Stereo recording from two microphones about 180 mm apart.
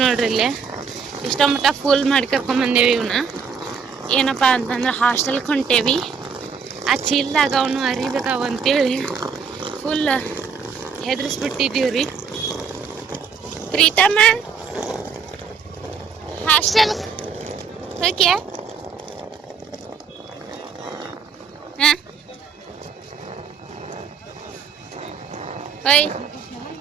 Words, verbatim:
ನೋಡ್ರಿ ಇಲ್ಲೇ ಇಷ್ಟ ಮಟ್ಟ ಫುಲ್ ಮಾಡಿ ಕರ್ಕೊಂಬಂದೇವಿ ಇವನ್ನ. ಏನಪ್ಪ ಅಂತಂದ್ರೆ ಹಾಸ್ಟೆಲ್ಗೆ ಹೊಂಟೇವಿ, ಆ ಚೀಲ್ದಾಗ ಅವನು ಅರಿಬೇಕಾವ ಅಂತೇಳಿ ಫುಲ್ ಹೆದರ್ಸ್ಬಿಟ್ಟಿದ್ದೀವಿ ರೀ. ಪ್ರೀತಮ್ಮ ಹಾಸ್ಟೆಲ್ ಓಕೆ ಹಾಂ ಓಯ್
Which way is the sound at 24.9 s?
40° right (ahead or behind).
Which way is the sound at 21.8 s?
5° left (ahead or behind).